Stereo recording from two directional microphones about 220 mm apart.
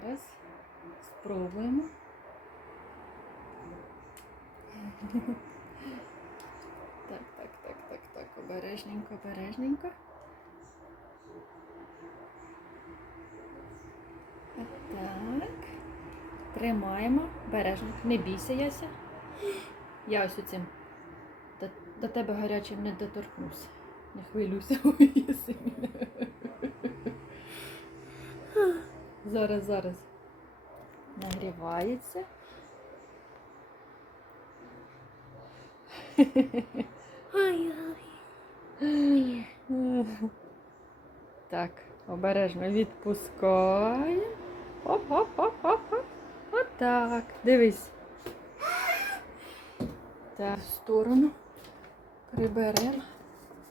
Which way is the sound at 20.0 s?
30° left (ahead or behind).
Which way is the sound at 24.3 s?
25° left (ahead or behind).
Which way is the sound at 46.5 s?
5° left (ahead or behind).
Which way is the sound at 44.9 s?
5° left (ahead or behind).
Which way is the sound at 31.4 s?
15° left (ahead or behind).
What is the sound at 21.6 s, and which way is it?
Speech, 25° left (ahead or behind).